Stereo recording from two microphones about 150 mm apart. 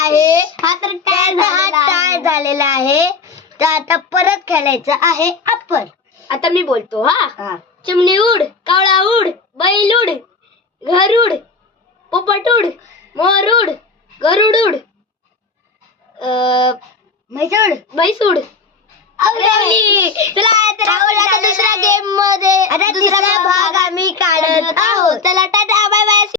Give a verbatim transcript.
आहे हा तर काय काय झालेला आहे तर आता परत खेळायचं आहे आपण. आता मी बोलतो हा. चिमणी उड, कावळा उड, बैल उड, घर उड, पोपट उड, मोर उड, गरुड उड, म्हैस उड, म्हैस उड. दुसरा गेम मध्ये दुसरा भाग आम्ही काढत आहोत. चला टाटा बाय बाय.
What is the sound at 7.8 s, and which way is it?
A woman's voice, 35° left (ahead or behind).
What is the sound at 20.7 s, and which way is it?
Child singing, 20° right (ahead or behind).